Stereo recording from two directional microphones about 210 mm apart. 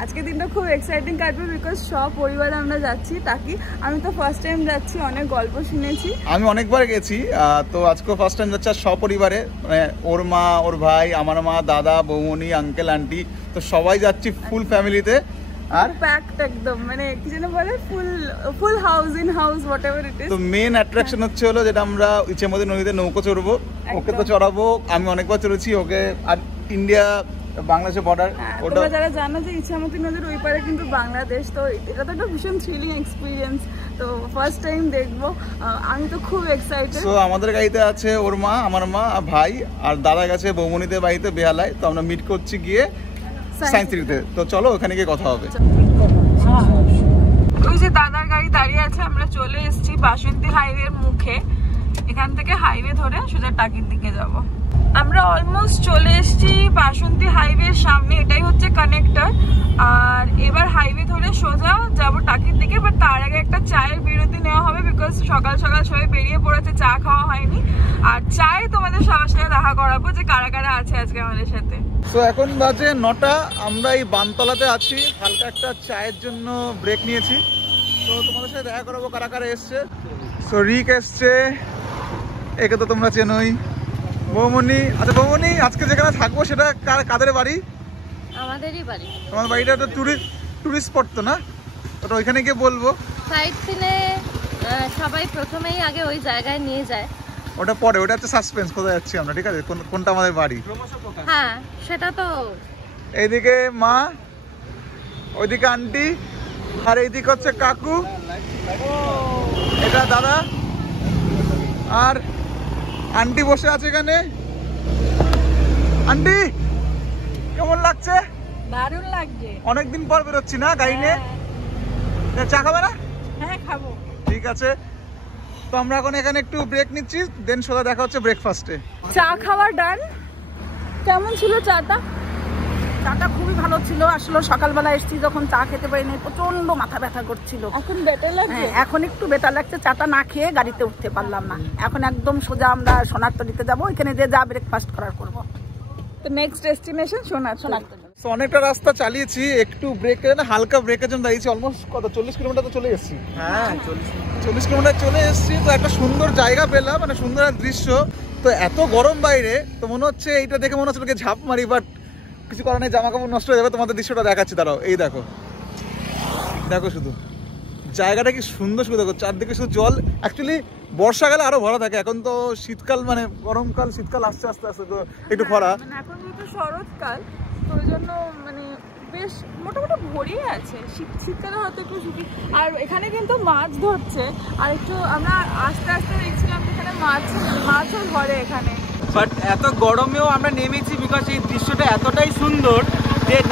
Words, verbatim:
আজকে দিনটা খুব এক্সাইটিং কাটবে বিকজ সব পরিবারে আমরা যাচ্ছি তাকি। আমি তো ফার্স্ট টাইম যাচ্ছি, অনেক গল্প শুনেছি, আমি অনেকবার গেছি, তো আজকে ফার্স্ট টাইম যাচ্ছি সব পরিবারে, মানে ওর মা, ওর ভাই, আমার মা, দাদা, বৌমনি, আঙ্কেল, আন্টি, তো সবাই যাচ্ছি ফুল ফ্যামিলিতে। আর প্যাকড একদম, মানে কি যেন বলে ফুল full house in house what ever it is. তো মেইন অ্যাট্রাকশন হচ্ছে হলো যেটা আমরা ইচ্ছেমতি নদীতে নৌকো চড়বো, ওকে তো চড়াবো, আমি অনেকবার চড়েছি ওকে। আর ইন্ডিয়া বাংলাদেশের বর্ডার, ওটা যারা জানো যে ইচ্ছামতি নদীর ওই পারে কিন্তু বাংলাদেশ, তো এটা তো একটা ভীষণ থ্রিলিং এক্সপিরিয়েন্স, তো ফার্স্ট টাইম দেখবো, আমি তো খুব এক্সাইটেড। তো আমাদের গাড়িতে আছে ওর মা, আমার মা, ভাই আর দাদা গেছে বৌমনিতে বাড়িতে বেহালায়, তো আমরা মিট করছি গিয়ে সায়েন্স সিটিতে, তো চলো ওখানে গিয়ে কথা হবে। ওই যে দাদার গাড়ি দাঁড়িয়ে আছে, আমরা চলে এসেছি বাসন্তী হাইওয়ের মুখে, এখান থেকে হাইওয়ে ধরে সোজা টাকির দিকে যাব। আমরা অলমোস্ট চলে এসেছি বাসন্তী হাইওয়ের সামনে, এটাই হচ্ছে কানেক্টর, আর এবার হাইওয়ে ধরে সোজা যাব টাকির দিকে। বাট তার আগে একটা চায়ের বিরতি নেওয়া হবে বিকজ সকাল সকাল সবাই বেরিয়ে পড়েছে, চা খাওয়া হয়নি, আর চায়ে তোমাদের সবার সাথে দেখা করাবো যে কারা কারা আছে আজকে আমাদের সাথে। তো এখন বাজে নটা, আমরা এই বানতলাতে আছি, হালকা একটা চায়ের জন্য ব্রেক নিয়েছি, তো তোমাদের সাথে দেখা করাবো কারা কারা এসছে। তো রিক এসছে, একে তো তোমরা চেনোই, বৌমনি। আচ্ছা বৌমনি, আজকে যেখানে থাকবো সেটা কাদের বাড়ি? আমাদেরই বাড়ি। তোমার বাড়িটা তো টুরিস্ট টুরিস্ট স্পট তো না, ওটা ওইখানে গিয়ে বলবো। সাইট সিনে সবাই প্রথমেই আগে ওই জায়গায় নিয়ে যায়, ওটা পরে, ওটা হচ্ছে সাসপেন্স, কোথায় যাচ্ছি আমরা, ঠিক আছে, কোনটা আমাদের বাড়ি, হ্যাঁ সেটা তো। এইদিকে মা, ওইদিকে আন্টি, আর এইদিকে হচ্ছে কাকু, এটা দাদা, আর আন্টি বসে আছে এখানে। আন্টি কেমন লাগছে? দারুণ লাগছে, অনেকদিন পর বেরোচ্ছি না গাড়ি নিয়ে, চা খাবে না? হ্যাঁ খাবো। ঠিক আছে, তো আমরা এখন এখানে একটু ব্রেক নিচ্ছি, দেন সোজা দেখা হচ্ছে ব্রেকফাস্টে। চা খাওয়া ডান। কেমন ছিল চাটা? চাটা খুবই ভালো ছিল, আসলে সকালবেলা এসেছি যখন চা খেতে পারিনি, প্রচন্ড মাথা ব্যথা করছিল, এখন বেটার লাগছে, এখন একটু বেটার লাগছে, চাটা না খেয়ে গাড়িতে উঠতে পারলাম না, এখন একদম সোজা আমরা সোনারতলিতে যাবো, এখানে যে যা ব্রেকফাস্ট করার করবো। তো নেক্সট ডেস্টিনেশন সোনার সোনারতলি। তো অনেকটা রাস্তা চালিয়েছি, একটু ব্রেকে না, হালকা ব্রেকের জন্য দাঁড়িয়েছি, অলমোস্ট কত চল্লিশ কিলোমিটার তো চলে এসেছি, হ্যাঁ চল্লিশ কিলোমিটার চলে এসেছি। তো একটা সুন্দর জায়গা পেলাম, মানে সুন্দর দৃশ্য, তো এত গরম বাইরে, তো মনে হচ্ছে এইটা দেখে মনে হচ্ছে ঝাঁপ মারি, বাট কিছু কারণে জামা কাপড় নষ্ট হয়ে যাবে। তোমাদের দৃশ্যটা দেখাচ্ছি, দাঁড়াও, এই দেখো দেখো শুধু জায়গাটা কি সুন্দর, শুধু দেখো চারদিকে শুধু জল। অ্যাকচুয়ালি বর্ষাকালে আরো ভরা থাকে, এখন তো শীতকাল, মানে গরমকাল শীতকাল আসছে আস্তে আস্তে, তো একটু খরা, এখন যেহেতু শরৎকাল তো ওই জন্য মানে বেশ মোটামুটি ভরিয়ে আছে, শীত শীতকালে হয়তো একটু শুকি। আর এখানে কিন্তু মাছ ধরছে, আর একটু আমরা আস্তে আস্তে দেখছিলাম এখানে মাছ মাছও ধরে এখানে, বাট এত গরমেও আমরা নেমেছি বিকজ এই দৃশ্যটা এতটাই সুন্দর যে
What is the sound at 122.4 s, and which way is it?
Speech, 10° left (ahead or behind).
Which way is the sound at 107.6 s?
10° left (ahead or behind).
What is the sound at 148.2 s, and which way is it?
Speech, 10° right (ahead or behind).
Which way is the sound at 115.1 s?
Centre (ahead or behind).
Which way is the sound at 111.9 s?
5° left (ahead or behind).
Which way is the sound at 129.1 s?
10° right (ahead or behind).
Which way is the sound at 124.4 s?
10° left (ahead or behind).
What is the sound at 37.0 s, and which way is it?
Speech, centre (ahead or behind).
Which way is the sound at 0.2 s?
10° right (ahead or behind).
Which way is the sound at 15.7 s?
10° right (ahead or behind).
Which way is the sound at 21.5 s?
Centre (ahead or behind).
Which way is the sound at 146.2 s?
20° right (ahead or behind).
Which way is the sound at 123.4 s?
10° left (ahead or behind).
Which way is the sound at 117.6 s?
10° left (ahead or behind).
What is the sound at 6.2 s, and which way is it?
Speech, centre (ahead or behind).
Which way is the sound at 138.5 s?
10° right (ahead or behind).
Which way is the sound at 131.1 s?
20° right (ahead or behind).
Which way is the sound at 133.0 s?
5° right (ahead or behind).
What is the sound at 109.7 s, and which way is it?
Speech, centre (ahead or behind).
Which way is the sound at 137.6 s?
25° right (ahead or behind).